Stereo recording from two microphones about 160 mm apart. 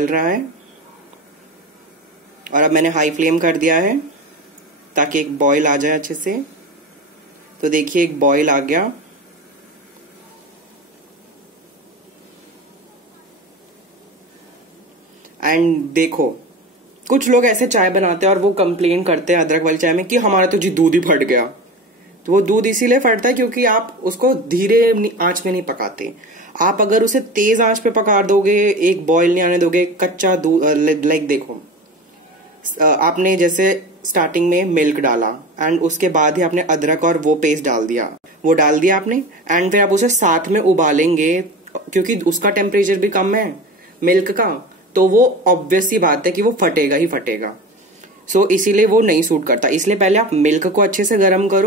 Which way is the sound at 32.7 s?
55° right (ahead or behind).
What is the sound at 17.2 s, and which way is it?
A woman's voice, 50° right (ahead or behind).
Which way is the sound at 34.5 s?
60° right (ahead or behind).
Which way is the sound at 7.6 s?
55° right (ahead or behind).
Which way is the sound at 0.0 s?
55° right (ahead or behind).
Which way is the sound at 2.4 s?
55° right (ahead or behind).